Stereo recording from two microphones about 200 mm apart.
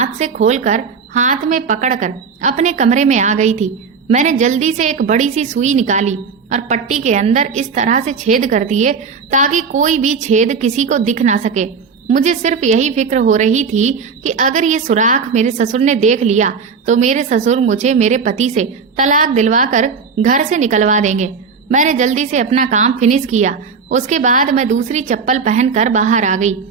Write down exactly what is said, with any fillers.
हाथ से खोलकर हाथ में पकड़कर अपने कमरे में आ गई थी। मैंने जल्दी से एक बड़ी सी सुई निकाली और पट्टी के अंदर इस तरह से छेद कर दिए ताकि कोई भी छेद किसी को दिख ना सके। मुझे सिर्फ यही फिक्र हो रही थी कि अगर ये सुराख मेरे ससुर ने देख लिया तो मेरे ससुर मुझे मेरे पति से तलाक दिलवाकर घर से निकलवा देंगे। मैंने जल्दी से अपना काम फिनिश किया। उसके बाद मैं दूसरी चप्पल पहनकर बाहर आ गई।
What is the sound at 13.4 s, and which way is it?
A woman's voice, 35° right (ahead or behind).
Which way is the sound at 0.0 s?
35° right (ahead or behind).